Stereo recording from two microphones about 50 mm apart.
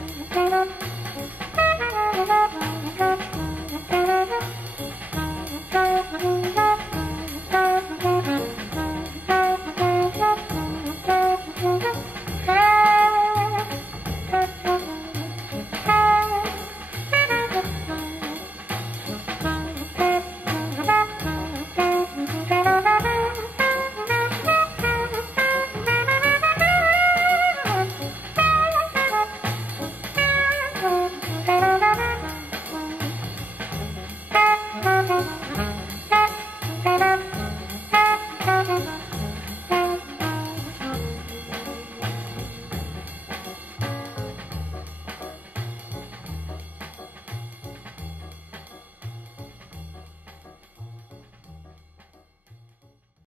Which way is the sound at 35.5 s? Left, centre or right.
Right.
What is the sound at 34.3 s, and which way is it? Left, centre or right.
Music, right.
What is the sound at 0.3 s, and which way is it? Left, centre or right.
Music, right.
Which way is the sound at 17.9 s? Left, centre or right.
Right.